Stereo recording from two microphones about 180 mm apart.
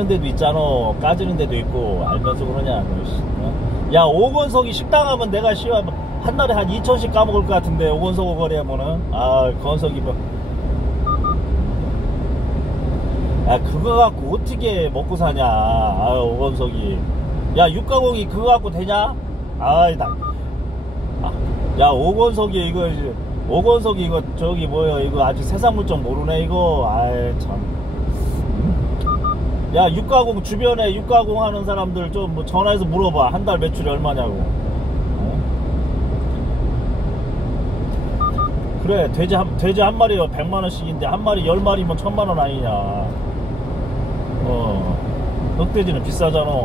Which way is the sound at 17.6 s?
30° right (ahead or behind).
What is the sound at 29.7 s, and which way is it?
Speech, 30° right (ahead or behind).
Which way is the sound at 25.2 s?
30° right (ahead or behind).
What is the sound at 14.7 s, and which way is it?
Speech, 30° right (ahead or behind).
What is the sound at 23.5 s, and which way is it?
Speech, 30° right (ahead or behind).